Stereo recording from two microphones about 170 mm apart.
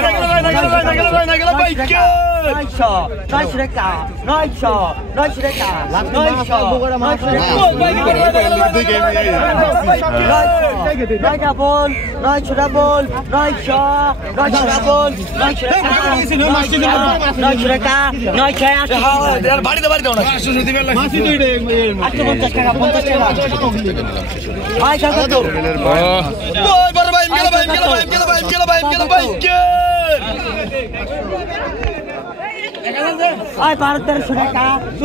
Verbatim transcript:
ভারতের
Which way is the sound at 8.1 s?
35° left (ahead or behind).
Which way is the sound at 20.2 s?
90° left.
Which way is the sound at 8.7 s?
45° left (ahead or behind).